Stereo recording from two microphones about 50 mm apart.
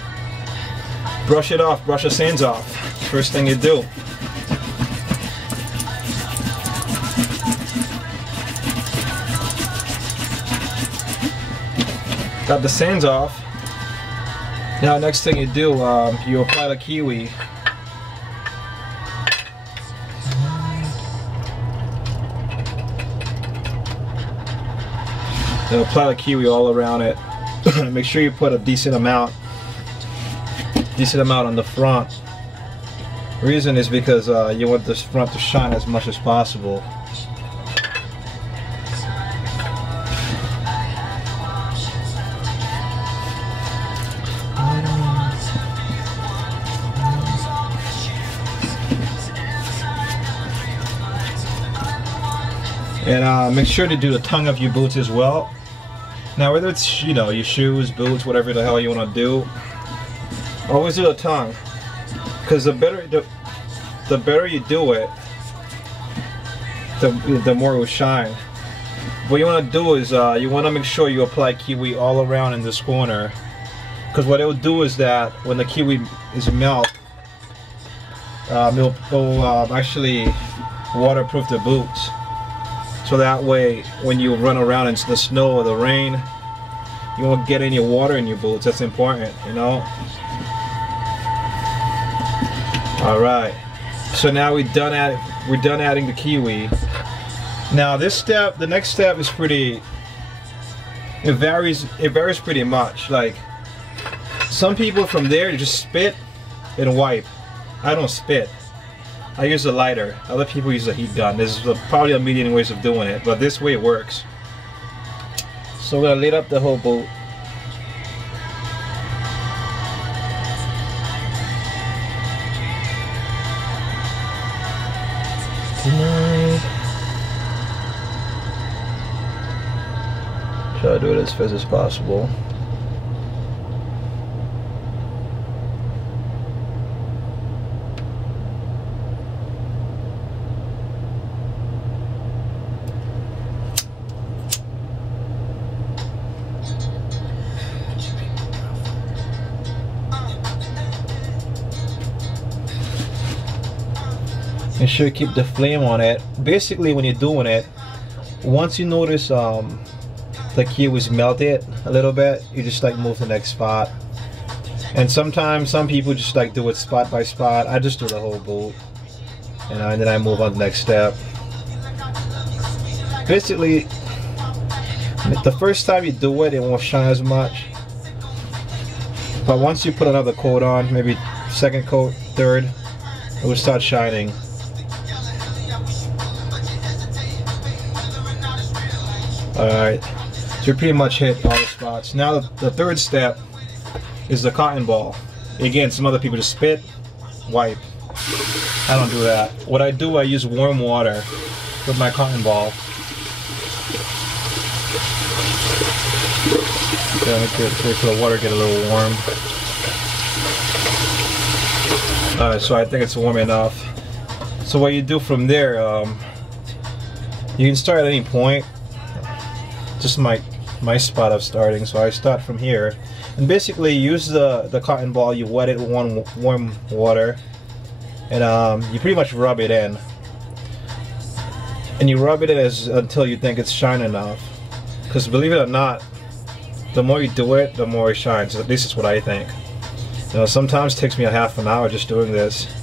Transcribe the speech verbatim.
Brush it off, brush the sands off. First thing you do. Got the sands off. Now next thing you do, um, you apply the kiwi. Then apply the kiwi all around it. Make sure you put a decent amount, decent amount on the front. Reason is because uh, you want this front to shine as much as possible. And uh, make sure to do the tongue of your boots as well. Now whether it's, you know, your shoes, boots, whatever the hell you want to do, always do the tongue. Because the better the, the better you do it, the, the more it will shine. What you want to do is uh, you want to make sure you apply kiwi all around in this corner. Because what it will do is that when the kiwi is melt, um, it will, it will uh, actually waterproof the boots. So that way, when you run around in the snow or the rain, you won't get any water in your boots. That's important, you know? Alright. So now we're done at we're done adding the kiwi. Now this step, the next step is pretty it varies it varies pretty much. Like some people from there just spit and wipe. I don't spit. I use a lighter. Other people use a heat gun. There's probably a million ways of doing it, but this way it works. So we're gonna lit up the whole boot. Tonight. Try to do it as fast as possible. Make sure you keep the flame on it. Basically, when you're doing it, once you notice um, the kiwi is melted a little bit, you just like move to the next spot. And sometimes some people just like do it spot by spot. I just do the whole boot, you know, and then I move on to the next step. Basically, the first time you do it, it won't shine as much. But once you put another coat on, maybe second coat, third, it will start shining. Alright, so you pretty much hit all the spots. Now the, the third step is the cotton ball. Again, some other people just spit, wipe. I don't do that. What I do, I use warm water with my cotton ball. Yeah, make it, wait for the water to get a little warm. Alright, so I think it's warm enough. So what you do from there, um, you can start at any point. Just my my spot of starting, so I start from here, and basically use the the cotton ball. You wet it with warm warm water, and um, you pretty much rub it in, and you rub it in as until you think it's shiny enough. Because believe it or not, the more you do it, the more it shines. At least it's what I think. You know, sometimes it takes me a half an hour just doing this.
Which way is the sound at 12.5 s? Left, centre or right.
Centre.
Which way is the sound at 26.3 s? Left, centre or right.
Centre.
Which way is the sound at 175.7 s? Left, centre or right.
Centre.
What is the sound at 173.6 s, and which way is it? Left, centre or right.
Speech, centre.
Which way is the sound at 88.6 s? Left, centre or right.
Centre.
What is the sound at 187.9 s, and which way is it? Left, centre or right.
Music, centre.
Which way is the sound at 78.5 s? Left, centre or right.
Centre.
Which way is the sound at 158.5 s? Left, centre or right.
Left.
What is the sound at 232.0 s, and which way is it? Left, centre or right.
Speech, centre.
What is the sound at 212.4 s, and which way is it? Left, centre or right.
Speech, centre.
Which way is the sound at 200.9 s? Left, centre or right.
Centre.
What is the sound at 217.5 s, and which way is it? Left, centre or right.
Speech, centre.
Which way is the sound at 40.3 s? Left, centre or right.
Centre.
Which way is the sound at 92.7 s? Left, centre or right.
Centre.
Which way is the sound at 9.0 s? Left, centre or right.
Centre.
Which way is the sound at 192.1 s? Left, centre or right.
Centre.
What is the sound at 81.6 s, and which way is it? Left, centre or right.
Speech, centre.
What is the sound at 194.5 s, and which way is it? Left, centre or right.
Speech, centre.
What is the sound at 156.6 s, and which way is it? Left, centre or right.
Speech, left.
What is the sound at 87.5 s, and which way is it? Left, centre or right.
Speech, centre.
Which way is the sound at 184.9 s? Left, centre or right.
Centre.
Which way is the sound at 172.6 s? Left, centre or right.
Centre.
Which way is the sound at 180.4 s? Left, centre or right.
Centre.